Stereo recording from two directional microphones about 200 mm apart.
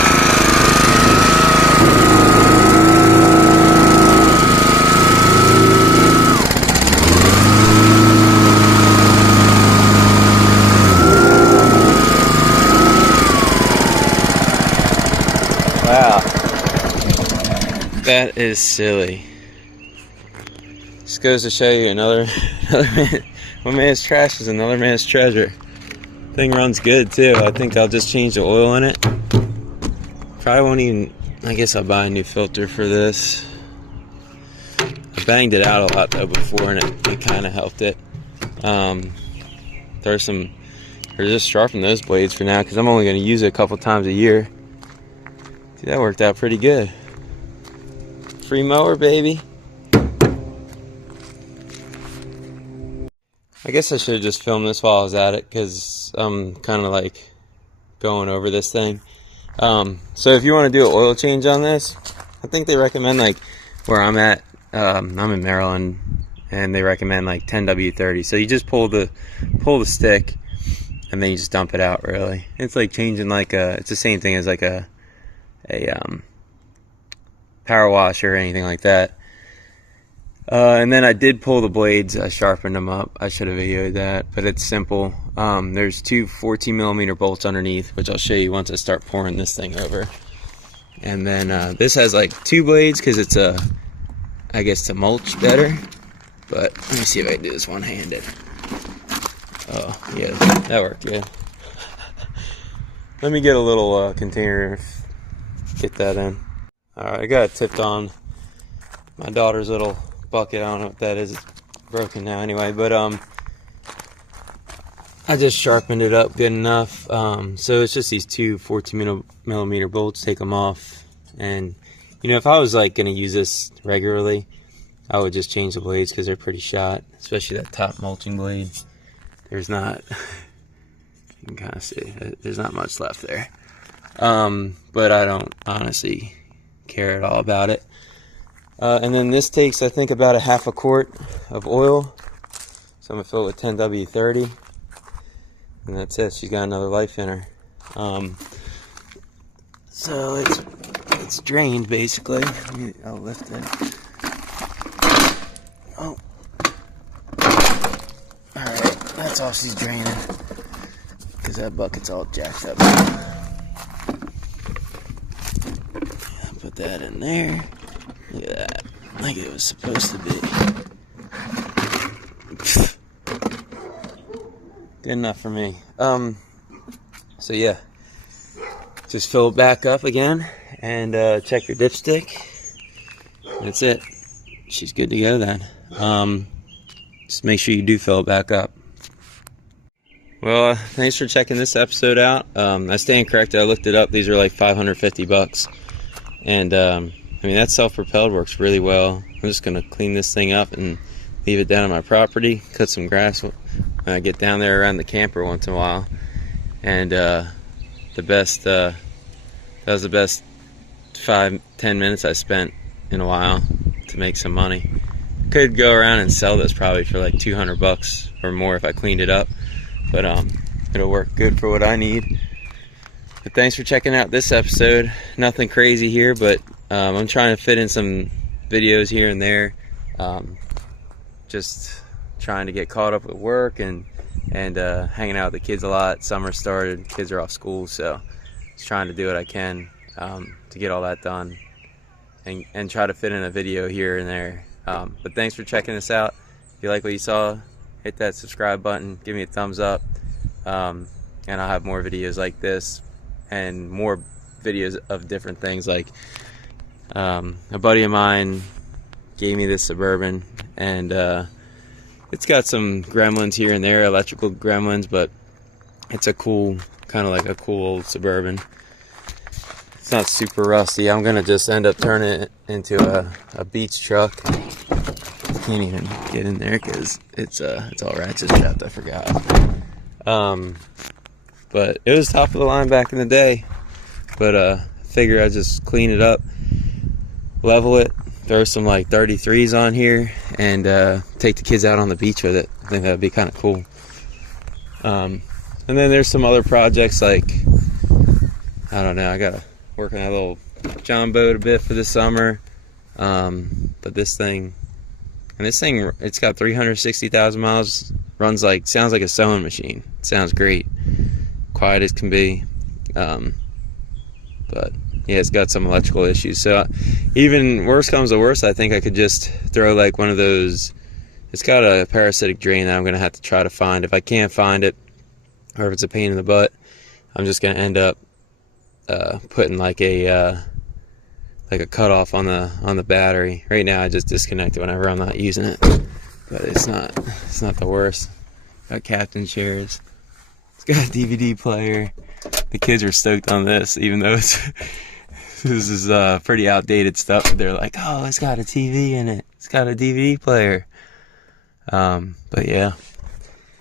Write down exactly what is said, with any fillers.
Wow, that is silly. Just goes to show you another, another man, one man's trash is another man's treasure. Thing runs good too. I think I'll just change the oil in it. Probably won't even, I guess I'll buy a new filter for this. I banged it out a lot though before, and it, it kind of helped it. Um, there's some, or just sharpen those blades for now because I'm only going to use it a couple times a year. See, that worked out pretty good. Free mower, baby. I guess I should have just filmed this while I was at it because I'm kind of like going over this thing. Um, so if you want to do an oil change on this, I think they recommend, like where I'm at, um, I'm in Maryland, and they recommend like ten W thirty. So you just pull the pull the stick and then you just dump it out. Really, it's like changing like a, it's the same thing as like a a um, power wash or anything like that. Uh, and then I did pull the blades. I sharpened them up. I should have videoed that, but it's simple. Um, there's two fourteen millimeter bolts underneath, which I'll show you once I start pouring this thing over. And then uh, this has like two blades because it's a, I guess to mulch better. But let me see if I can do this one-handed. Oh yeah, that worked good. Let me get a little uh, container, get that in. All right, I got it tipped on my daughter's little bucket. I don't know what that is. It's broken now anyway, but um I just sharpened it up good enough. Um so it's just these two fourteen millimeter bolts. Take them off, and you know, if I was like gonna use this regularly, I would just change the blades because they're pretty shot, especially that top mulching blade. There's not, you can kind of see, there's not much left there. Um but I don't honestly care at all about it. Uh, and then this takes, I think, about a half a quart of oil. So I'm going to fill it with ten W thirty. And that's it. She's got another life in her. Um, so it's, it's drained, basically. I'll lift it. Oh. Alright, that's all she's draining. Because that bucket's all jacked up. Put that in there. Look at that, like it was supposed to be. Good enough for me. Um, so yeah, just fill it back up again and uh, check your dipstick. That's it. She's good to go then. Um, just make sure you do fill it back up. Well, uh, thanks for checking this episode out. Um, I stand corrected. I looked it up. These are like five hundred fifty bucks. And, um, I mean, that self-propelled works really well. I'm just going to clean this thing up and leave it down on my property, cut some grass when I get down there around the camper once in a while. And uh, the best, uh, that was the best five, ten minutes I spent in a while to make some money. Could go around and sell this probably for like two hundred bucks or more if I cleaned it up. But um, it'll work good for what I need. But thanks for checking out this episode. Nothing crazy here, but um, I'm trying to fit in some videos here and there. Um, just trying to get caught up with work and and uh, hanging out with the kids a lot. Summer started, kids are off school, so just trying to do what I can um, to get all that done and, and try to fit in a video here and there. Um, but thanks for checking this out. If you like what you saw, hit that subscribe button, give me a thumbs up, um, and I'll have more videos like this and more videos of different things. Like um, a buddy of mine gave me this Suburban, and uh, it's got some gremlins here and there, electrical gremlins, but it's a cool, kind of like a cool old Suburban. It's not super rusty. I'm gonna just end up turning it into a, a beach truck. Can't even get in there because it's uh it's all ratchet strapped. I forgot. Um, but it was top of the line back in the day. But uh, figure I just clean it up, level it, throw some like thirty-threes on here, and uh, take the kids out on the beach with it. I think that'd be kind of cool. Um, and then there's some other projects like, I don't know. I gotta work on that little John boat a bit for the summer. Um, but this thing. And this thing, it's got three hundred sixty thousand miles, runs like, sounds like a sewing machine. It sounds great. Quiet as can be. Um, but, yeah, it's got some electrical issues. So, even worse comes to worse, I think I could just throw like one of those, it's got a parasitic drain that I'm going to have to try to find. If I can't find it, or if it's a pain in the butt, I'm just going to end up uh, putting like a... Uh, like a cutoff on the on the battery. Right now I just disconnect it whenever I'm not using it, but it's not it's not the worst. Got captain chairs, it's got a D V D player. The kids are stoked on this, even though it's this is uh pretty outdated stuff. They're like, oh, it's got a T V in it, it's got a D V D player. Um but yeah,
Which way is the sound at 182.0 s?
40° left (ahead or behind).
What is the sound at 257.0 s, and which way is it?
Speech, 30° left (ahead or behind).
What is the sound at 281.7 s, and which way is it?
Speech, 45° left (ahead or behind).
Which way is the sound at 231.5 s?
Centre (ahead or behind).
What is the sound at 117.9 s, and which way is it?
Speech, 20° left (ahead or behind).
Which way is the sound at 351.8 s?
55° left (ahead or behind).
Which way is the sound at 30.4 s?
40° left (ahead or behind).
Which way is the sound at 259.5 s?
20° left (ahead or behind).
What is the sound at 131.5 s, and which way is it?
Speech, 5° left (ahead or behind).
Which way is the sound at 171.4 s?
10° right (ahead or behind).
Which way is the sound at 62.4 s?
25° left (ahead or behind).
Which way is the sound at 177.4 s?
25° left (ahead or behind).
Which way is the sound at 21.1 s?
25° left (ahead or behind).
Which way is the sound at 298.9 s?
50° left (ahead or behind).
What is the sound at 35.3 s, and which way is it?
Speech, 35° left (ahead or behind).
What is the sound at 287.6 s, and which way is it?
Speech, 40° left (ahead or behind).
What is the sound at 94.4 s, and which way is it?
Speech, 55° left (ahead or behind).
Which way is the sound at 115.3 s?
30° left (ahead or behind).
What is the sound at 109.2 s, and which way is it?
Speech, 30° left (ahead or behind).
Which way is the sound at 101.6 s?
30° left (ahead or behind).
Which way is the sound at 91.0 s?
50° left (ahead or behind).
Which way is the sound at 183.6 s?
30° left (ahead or behind).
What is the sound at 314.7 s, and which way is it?
Speech, 45° left (ahead or behind).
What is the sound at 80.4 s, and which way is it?
Speech, 10° left (ahead or behind).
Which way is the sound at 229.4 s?
55° left (ahead or behind).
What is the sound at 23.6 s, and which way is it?
Speech, 20° left (ahead or behind).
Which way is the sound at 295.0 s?
50° left (ahead or behind).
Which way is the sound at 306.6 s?
50° left (ahead or behind).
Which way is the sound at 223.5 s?
20° left (ahead or behind).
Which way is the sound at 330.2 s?
40° left (ahead or behind).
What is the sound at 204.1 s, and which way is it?
Speech, 35° left (ahead or behind).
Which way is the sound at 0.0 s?
5° left (ahead or behind).